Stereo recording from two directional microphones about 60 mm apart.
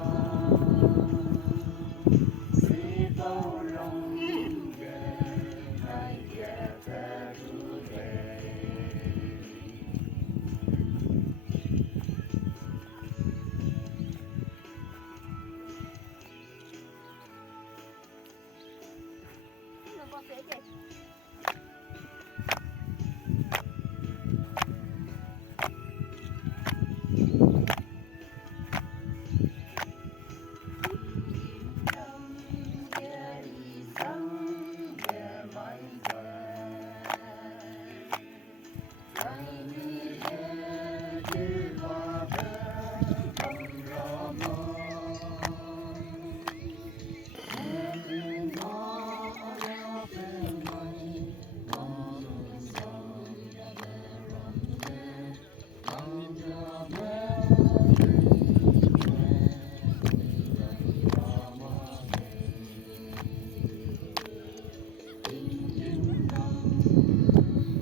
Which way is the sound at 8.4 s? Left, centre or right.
Left.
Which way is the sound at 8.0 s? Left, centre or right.
Left.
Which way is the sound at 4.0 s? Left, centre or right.
Centre.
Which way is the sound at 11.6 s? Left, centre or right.
Centre.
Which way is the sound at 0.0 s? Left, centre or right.
Centre.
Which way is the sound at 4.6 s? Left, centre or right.
Centre.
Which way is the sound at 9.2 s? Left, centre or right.
Right.